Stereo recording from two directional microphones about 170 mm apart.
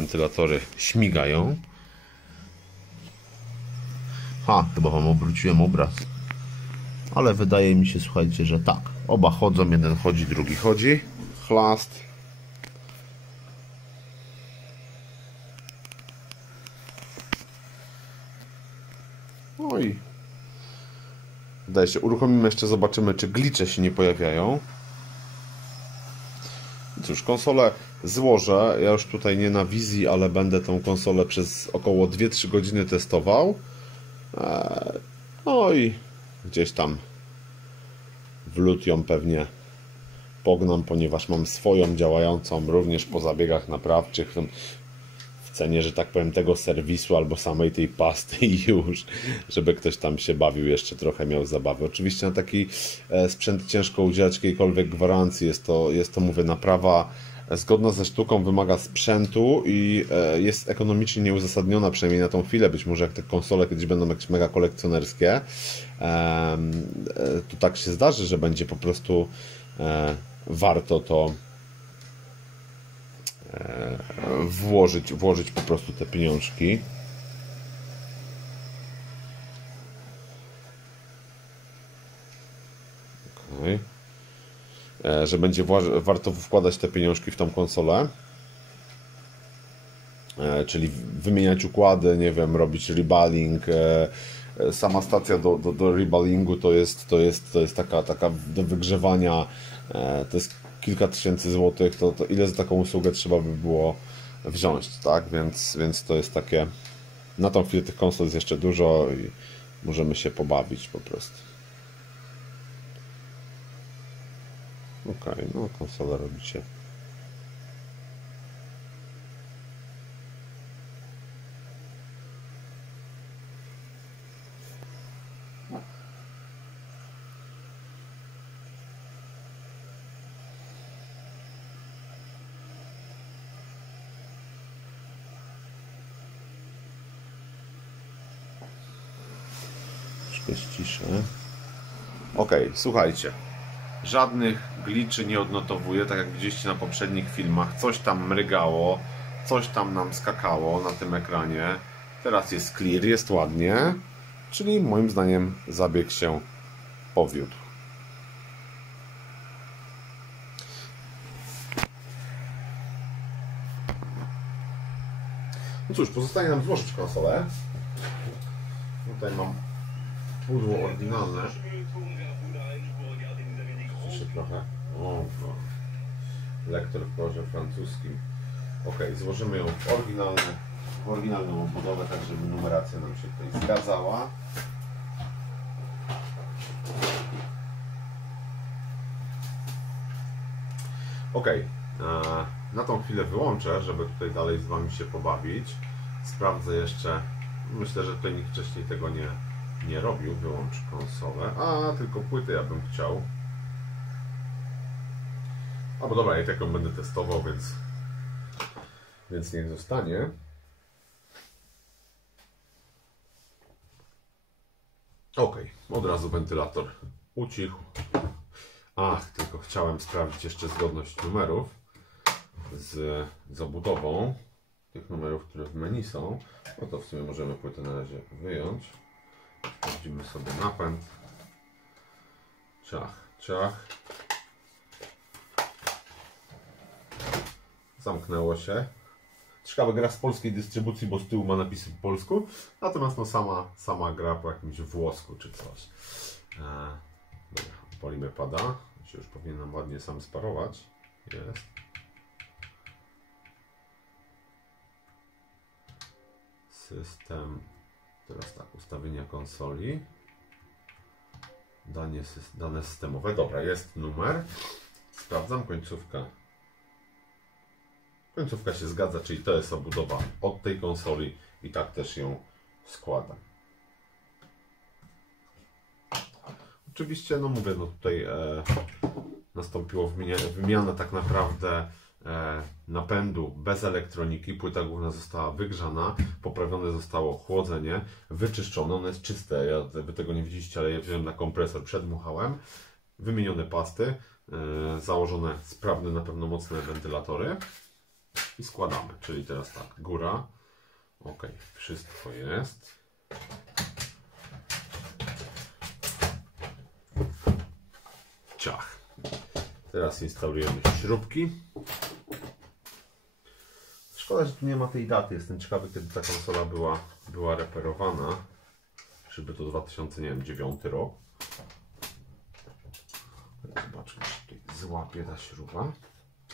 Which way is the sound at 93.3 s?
30° left (ahead or behind).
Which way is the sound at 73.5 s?
20° left (ahead or behind).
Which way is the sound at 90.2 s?
30° left (ahead or behind).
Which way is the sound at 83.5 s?
25° left (ahead or behind).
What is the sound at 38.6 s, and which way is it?
Speech, 35° left (ahead or behind).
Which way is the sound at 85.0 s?
20° left (ahead or behind).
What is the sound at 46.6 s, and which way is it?
Speech, 35° left (ahead or behind).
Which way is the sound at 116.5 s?
35° left (ahead or behind).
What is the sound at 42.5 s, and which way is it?
Speech, 20° left (ahead or behind).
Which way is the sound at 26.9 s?
25° left (ahead or behind).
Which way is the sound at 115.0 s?
15° left (ahead or behind).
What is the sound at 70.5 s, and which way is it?
Speech, 30° left (ahead or behind).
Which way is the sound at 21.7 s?
25° left (ahead or behind).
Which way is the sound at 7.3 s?
40° left (ahead or behind).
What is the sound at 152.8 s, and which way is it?
Speech, 20° left (ahead or behind).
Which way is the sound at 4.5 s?
10° left (ahead or behind).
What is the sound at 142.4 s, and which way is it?
A man's voice, 25° left (ahead or behind).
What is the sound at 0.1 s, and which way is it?
Speech, centre (ahead or behind).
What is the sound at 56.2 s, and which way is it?
Speech, 20° left (ahead or behind).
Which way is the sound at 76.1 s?
55° left (ahead or behind).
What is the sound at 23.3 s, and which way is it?
Speech, 15° left (ahead or behind).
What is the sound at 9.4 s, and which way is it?
Speech, 25° left (ahead or behind).